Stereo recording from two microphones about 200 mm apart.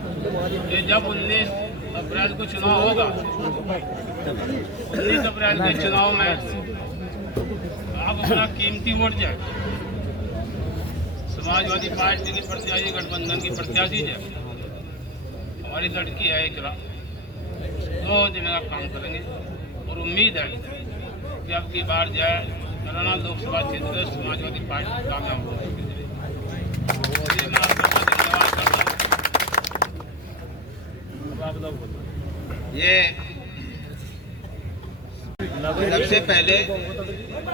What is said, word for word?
कि जब उन्नीस अप्रैल को चुनाव होगा, उन्नीस अप्रैल के चुनाव में आप अपना कीमती वोट जाए समाजवादी पार्टी की प्रत्याशी, गठबंधन की प्रत्याशी जाए, हमारी लड़की है इकरा, दो दिन आप काम करेंगे और उम्मीद है कि अब की बार जाए मुरैना लोकसभा क्षेत्र समाजवादी पार्टी कामयाब हो। ये सबसे पहले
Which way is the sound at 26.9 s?
45° left (ahead or behind).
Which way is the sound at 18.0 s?
60° left (ahead or behind).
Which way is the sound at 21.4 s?
55° left (ahead or behind).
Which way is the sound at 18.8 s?
55° left (ahead or behind).